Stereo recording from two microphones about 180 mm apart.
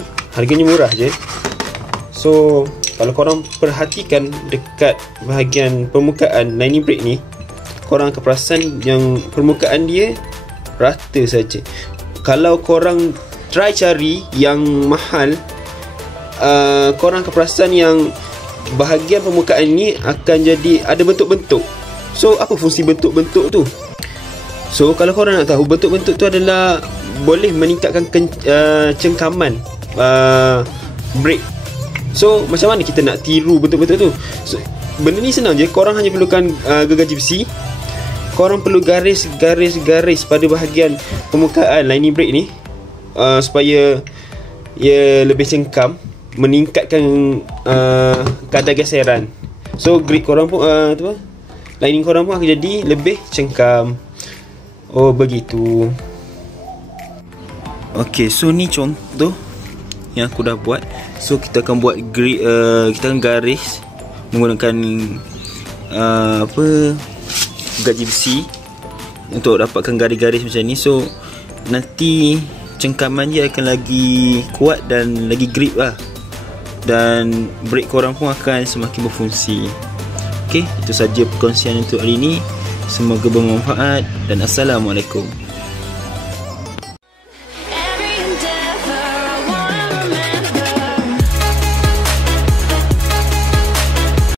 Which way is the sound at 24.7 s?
5° left (ahead or behind).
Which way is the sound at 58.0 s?
10° right (ahead or behind).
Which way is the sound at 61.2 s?
15° right (ahead or behind).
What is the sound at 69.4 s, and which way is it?
Speech, centre (ahead or behind).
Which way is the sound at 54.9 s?
Centre (ahead or behind).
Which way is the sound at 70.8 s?
Centre (ahead or behind).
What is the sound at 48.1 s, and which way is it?
Speech, centre (ahead or behind).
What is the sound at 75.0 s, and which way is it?
Speech, centre (ahead or behind).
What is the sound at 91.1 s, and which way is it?
Music, centre (ahead or behind).